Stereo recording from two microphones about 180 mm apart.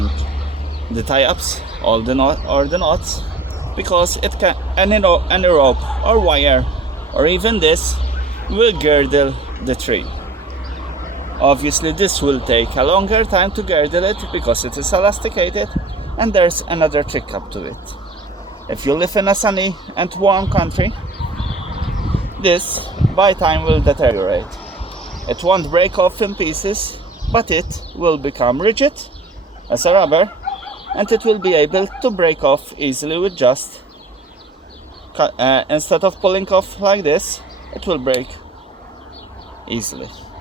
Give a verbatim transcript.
the tie-ups, all the knot or the knots, because it can any any rope or wire or even this will girdle the tree. Obviously this will take a longer time to girdle it because it is elasticated, and there's another trick up to it. If you live in a sunny and warm country, this by time will deteriorate. It won't break off in pieces, but it will become rigid as a rubber, and it will be able to break off easily with just uh, instead of pulling off like this, it will break easily.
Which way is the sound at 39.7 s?
30° right (ahead or behind).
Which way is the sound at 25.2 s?
25° right (ahead or behind).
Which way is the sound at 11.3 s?
30° right (ahead or behind).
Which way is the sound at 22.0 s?
30° right (ahead or behind).